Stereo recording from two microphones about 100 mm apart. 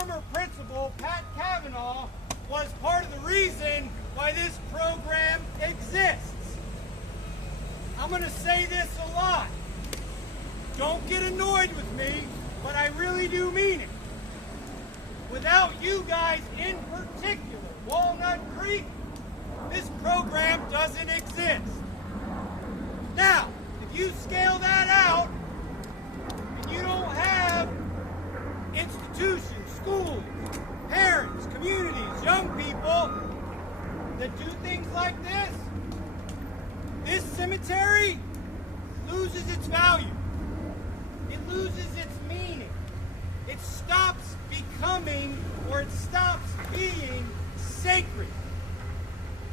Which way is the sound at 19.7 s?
35° left (ahead or behind).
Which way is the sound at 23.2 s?
35° left (ahead or behind).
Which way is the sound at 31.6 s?
35° left (ahead or behind).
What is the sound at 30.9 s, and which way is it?
Crow, 35° left (ahead or behind).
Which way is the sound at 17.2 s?
30° left (ahead or behind).